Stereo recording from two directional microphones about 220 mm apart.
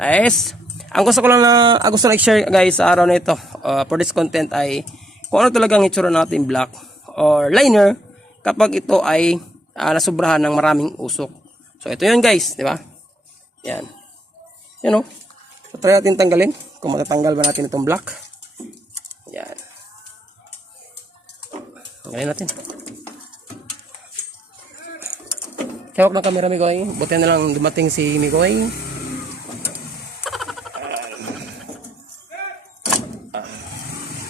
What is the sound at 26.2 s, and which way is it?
Speech, 25° right (ahead or behind).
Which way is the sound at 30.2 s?
Centre (ahead or behind).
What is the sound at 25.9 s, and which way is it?
Speech, 10° right (ahead or behind).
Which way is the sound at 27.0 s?
45° right (ahead or behind).